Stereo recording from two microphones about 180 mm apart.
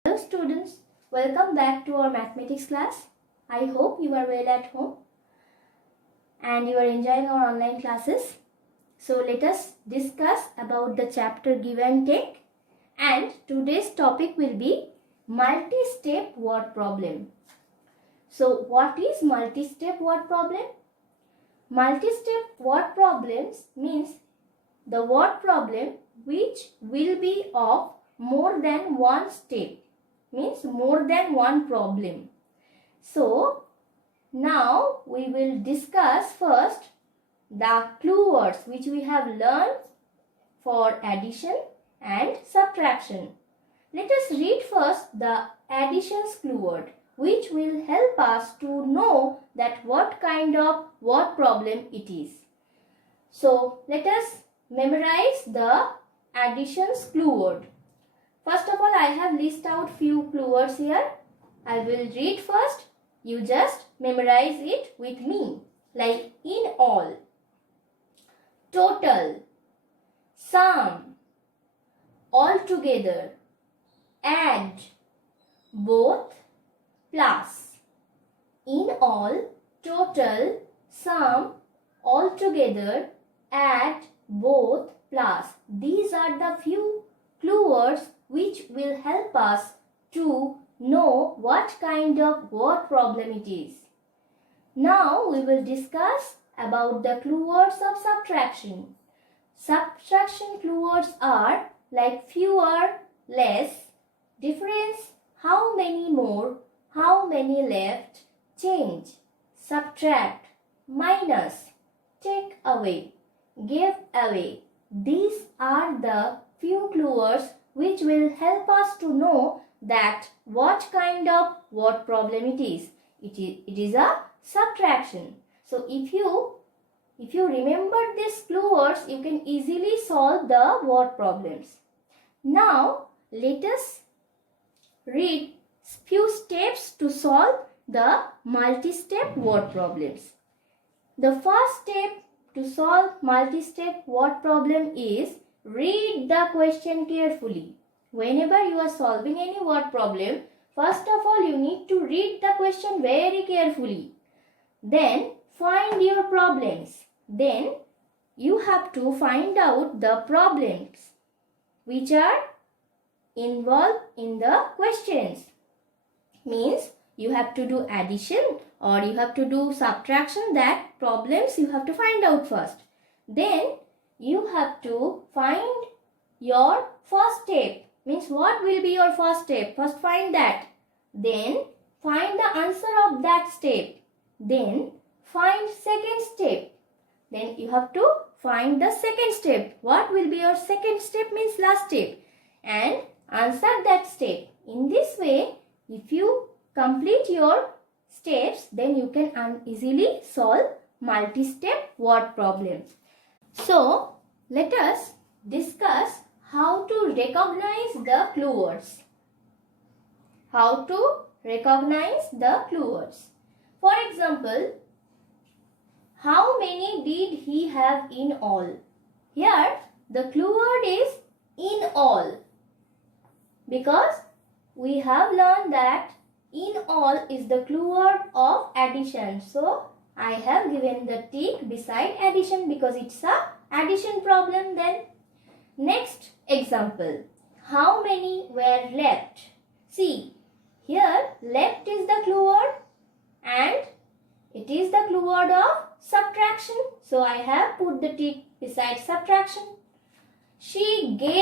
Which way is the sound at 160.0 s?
60° right (ahead or behind).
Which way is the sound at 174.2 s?
45° right (ahead or behind).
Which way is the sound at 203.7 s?
40° right (ahead or behind).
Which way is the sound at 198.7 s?
55° right (ahead or behind).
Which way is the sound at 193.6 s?
50° right (ahead or behind).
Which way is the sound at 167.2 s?
50° right (ahead or behind).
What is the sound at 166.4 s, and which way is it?
A child's voice, 40° right (ahead or behind).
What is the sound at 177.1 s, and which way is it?
A child's voice, 40° right (ahead or behind).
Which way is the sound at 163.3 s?
60° right (ahead or behind).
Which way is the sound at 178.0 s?
50° right (ahead or behind).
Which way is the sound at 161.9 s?
55° right (ahead or behind).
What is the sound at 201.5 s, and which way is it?
A woman's voice, 60° right (ahead or behind).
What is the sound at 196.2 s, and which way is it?
A woman's voice, 60° right (ahead or behind).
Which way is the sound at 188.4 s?
60° right (ahead or behind).